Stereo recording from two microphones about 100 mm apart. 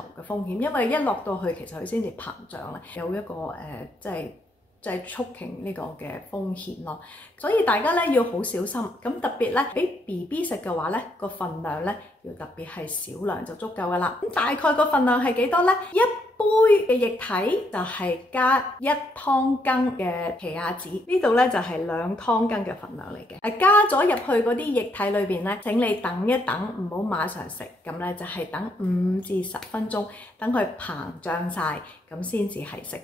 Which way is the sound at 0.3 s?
15° left (ahead or behind).